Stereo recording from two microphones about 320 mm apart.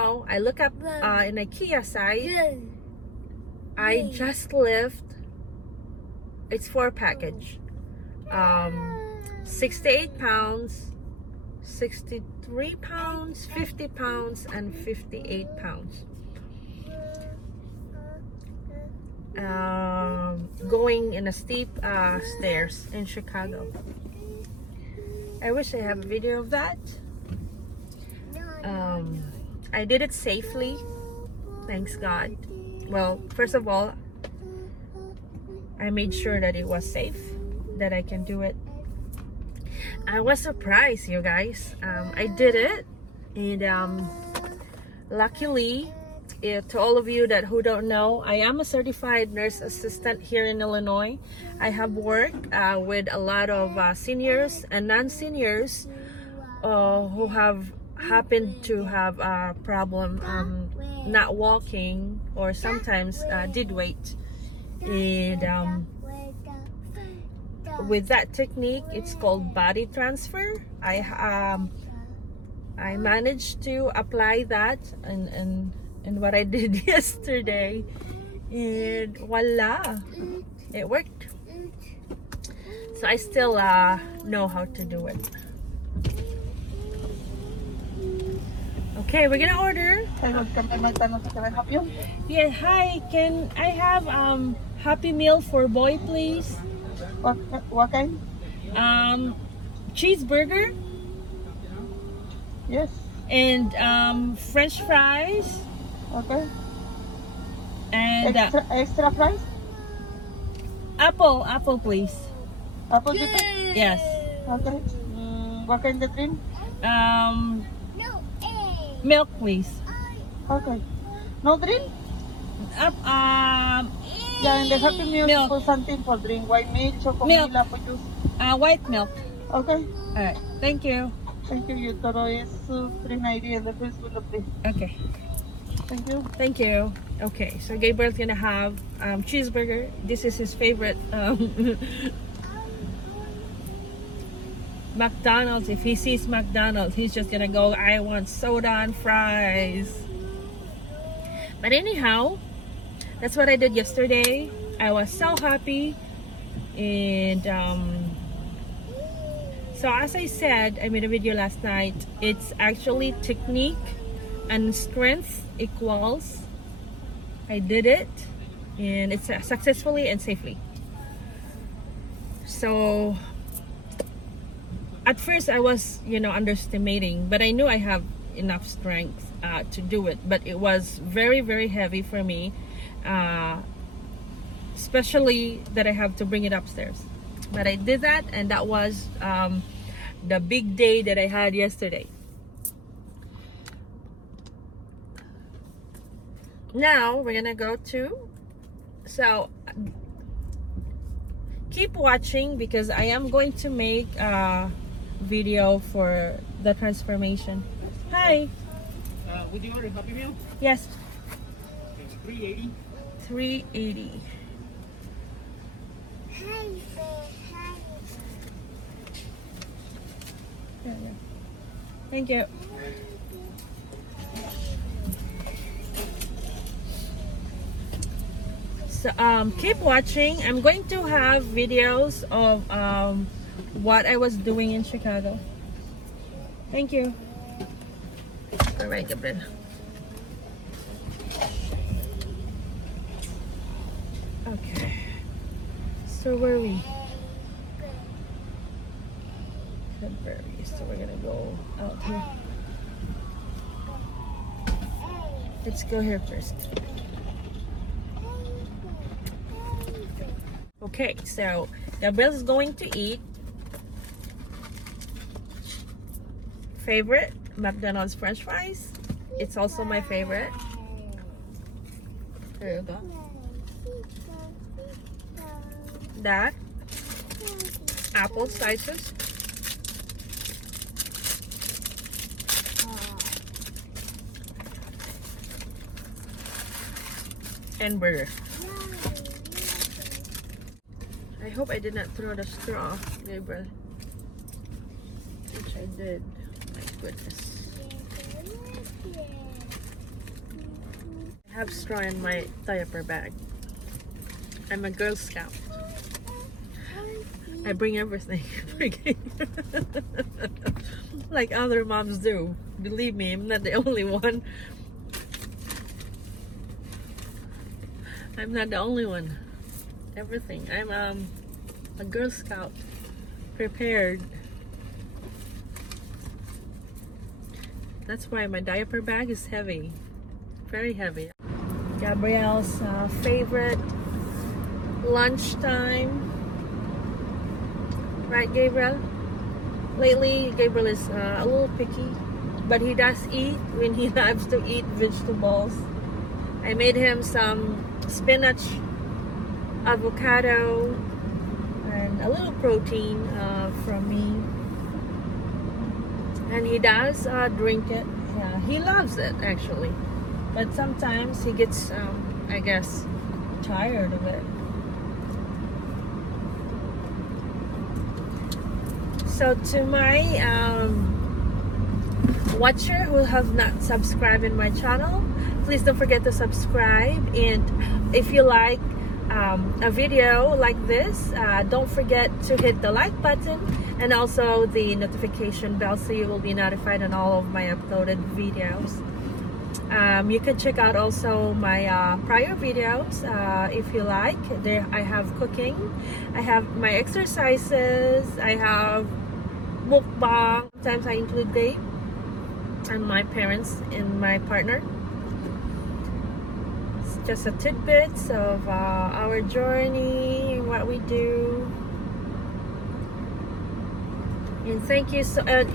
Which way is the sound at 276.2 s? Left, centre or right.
Centre.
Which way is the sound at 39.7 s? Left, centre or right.
Centre.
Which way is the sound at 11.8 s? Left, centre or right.
Centre.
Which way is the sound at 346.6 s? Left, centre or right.
Centre.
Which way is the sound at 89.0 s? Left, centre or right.
Centre.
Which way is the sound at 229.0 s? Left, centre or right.
Centre.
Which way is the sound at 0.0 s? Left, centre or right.
Centre.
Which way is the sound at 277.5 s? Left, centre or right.
Centre.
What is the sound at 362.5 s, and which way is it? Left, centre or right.
Speech, centre.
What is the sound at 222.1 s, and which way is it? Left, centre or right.
Speech, centre.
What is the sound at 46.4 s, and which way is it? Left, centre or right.
Speech, centre.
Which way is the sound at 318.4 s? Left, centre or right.
Centre.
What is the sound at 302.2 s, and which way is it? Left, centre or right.
Speech, centre.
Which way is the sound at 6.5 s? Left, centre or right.
Centre.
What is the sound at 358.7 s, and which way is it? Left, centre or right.
Speech, centre.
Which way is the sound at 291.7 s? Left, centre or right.
Centre.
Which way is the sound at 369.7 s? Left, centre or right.
Centre.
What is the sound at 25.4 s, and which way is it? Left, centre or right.
Speech, centre.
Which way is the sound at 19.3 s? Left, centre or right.
Centre.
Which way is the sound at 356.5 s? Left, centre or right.
Centre.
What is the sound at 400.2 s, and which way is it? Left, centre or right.
Speech, centre.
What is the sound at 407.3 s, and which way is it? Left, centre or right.
Speech, centre.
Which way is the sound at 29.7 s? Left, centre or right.
Centre.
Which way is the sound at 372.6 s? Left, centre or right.
Centre.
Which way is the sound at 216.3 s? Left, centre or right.
Centre.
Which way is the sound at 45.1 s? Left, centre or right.
Centre.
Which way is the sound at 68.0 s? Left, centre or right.
Centre.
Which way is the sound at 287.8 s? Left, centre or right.
Centre.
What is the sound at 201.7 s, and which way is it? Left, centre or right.
Speech, centre.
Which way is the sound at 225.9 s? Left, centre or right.
Left.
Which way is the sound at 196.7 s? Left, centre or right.
Centre.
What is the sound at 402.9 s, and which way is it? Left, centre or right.
Speech, centre.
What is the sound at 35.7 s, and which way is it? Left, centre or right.
A woman's voice, centre.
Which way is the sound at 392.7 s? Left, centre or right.
Centre.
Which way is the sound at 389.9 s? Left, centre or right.
Centre.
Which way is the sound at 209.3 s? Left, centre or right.
Left.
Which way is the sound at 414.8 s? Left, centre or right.
Centre.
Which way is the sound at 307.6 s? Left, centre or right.
Centre.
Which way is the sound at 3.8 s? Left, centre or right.
Centre.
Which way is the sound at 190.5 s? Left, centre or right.
Centre.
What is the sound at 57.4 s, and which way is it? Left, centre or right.
A woman's voice, centre.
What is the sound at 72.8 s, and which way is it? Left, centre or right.
Speech, centre.